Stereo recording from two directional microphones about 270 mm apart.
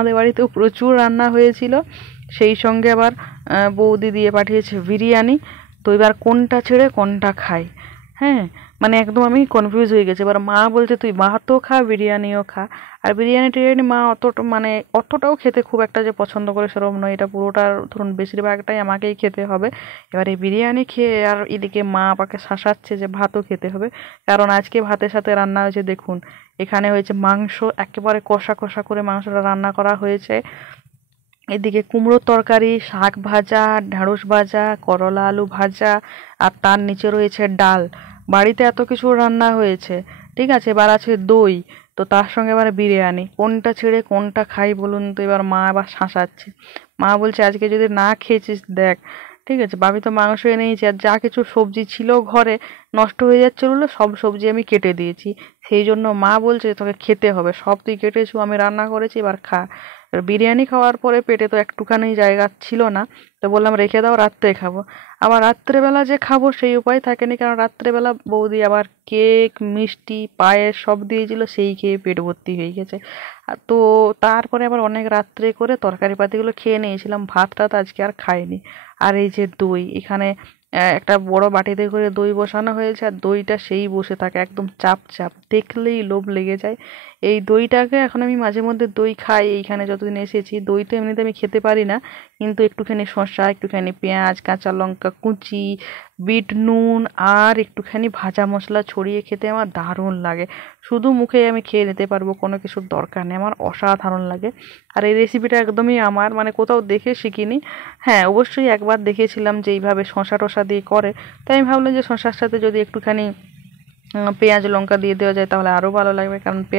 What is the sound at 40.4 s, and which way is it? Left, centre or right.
Speech, centre.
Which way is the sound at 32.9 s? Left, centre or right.
Centre.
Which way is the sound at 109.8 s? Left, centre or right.
Centre.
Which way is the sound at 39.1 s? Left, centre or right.
Right.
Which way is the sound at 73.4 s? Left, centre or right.
Right.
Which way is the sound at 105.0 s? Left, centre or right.
Centre.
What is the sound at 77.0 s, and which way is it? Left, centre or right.
Speech, right.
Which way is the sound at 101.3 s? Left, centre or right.
Centre.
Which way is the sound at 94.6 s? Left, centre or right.
Centre.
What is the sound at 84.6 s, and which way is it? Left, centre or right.
Speech, right.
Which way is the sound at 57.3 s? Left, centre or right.
Right.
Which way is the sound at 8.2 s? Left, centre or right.
Centre.